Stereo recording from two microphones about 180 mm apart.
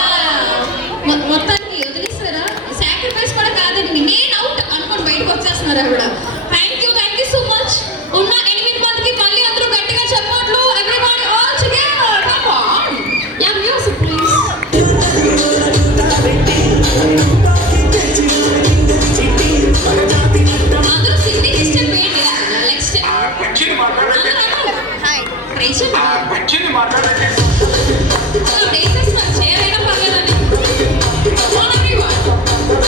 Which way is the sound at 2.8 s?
45° right (ahead or behind).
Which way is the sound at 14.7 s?
45° right (ahead or behind).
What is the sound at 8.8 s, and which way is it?
Music, 45° right (ahead or behind).